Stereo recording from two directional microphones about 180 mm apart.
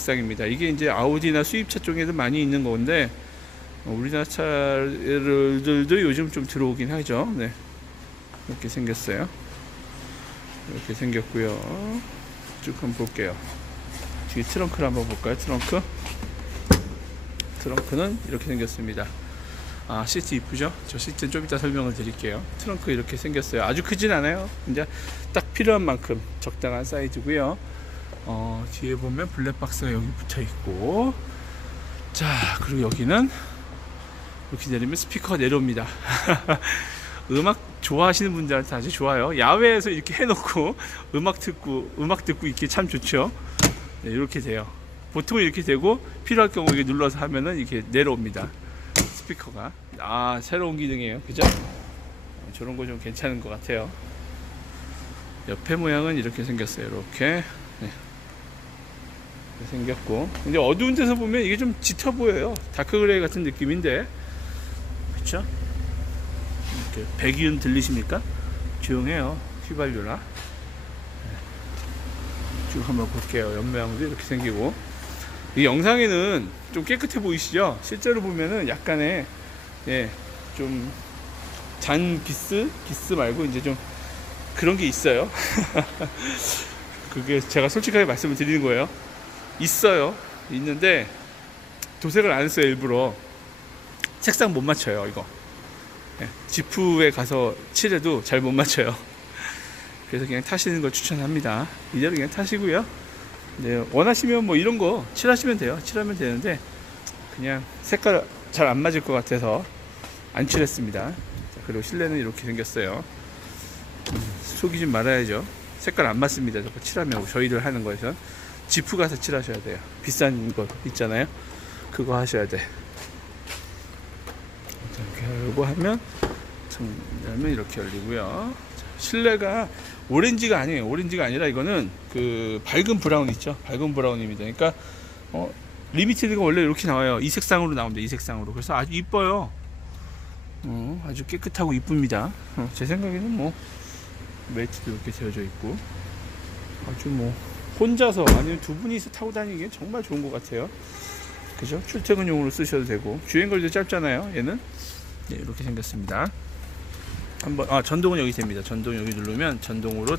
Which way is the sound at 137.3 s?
Centre (ahead or behind).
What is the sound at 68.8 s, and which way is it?
Speech, 10° right (ahead or behind).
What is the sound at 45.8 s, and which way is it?
Speech, 10° right (ahead or behind).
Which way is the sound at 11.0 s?
Centre (ahead or behind).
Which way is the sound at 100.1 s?
5° right (ahead or behind).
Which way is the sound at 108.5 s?
5° right (ahead or behind).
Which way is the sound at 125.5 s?
Centre (ahead or behind).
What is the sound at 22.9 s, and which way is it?
A man's voice, centre (ahead or behind).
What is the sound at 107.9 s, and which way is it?
Speech, 20° right (ahead or behind).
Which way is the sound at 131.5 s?
10° right (ahead or behind).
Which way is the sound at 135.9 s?
5° right (ahead or behind).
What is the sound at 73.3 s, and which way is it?
Speech, 5° right (ahead or behind).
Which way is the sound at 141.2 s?
5° left (ahead or behind).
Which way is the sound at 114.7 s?
10° right (ahead or behind).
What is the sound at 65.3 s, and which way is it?
Speech, 5° right (ahead or behind).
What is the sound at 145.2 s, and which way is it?
Speech, 5° left (ahead or behind).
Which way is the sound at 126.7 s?
10° right (ahead or behind).